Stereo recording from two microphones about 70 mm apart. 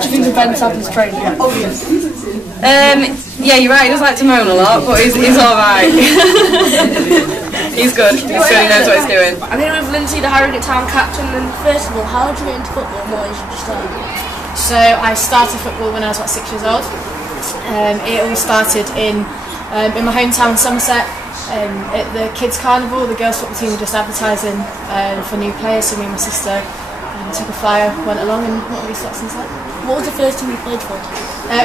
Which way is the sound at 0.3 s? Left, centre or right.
Centre.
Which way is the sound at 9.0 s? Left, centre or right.
Centre.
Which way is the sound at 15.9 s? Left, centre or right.
Centre.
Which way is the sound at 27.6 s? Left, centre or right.
Centre.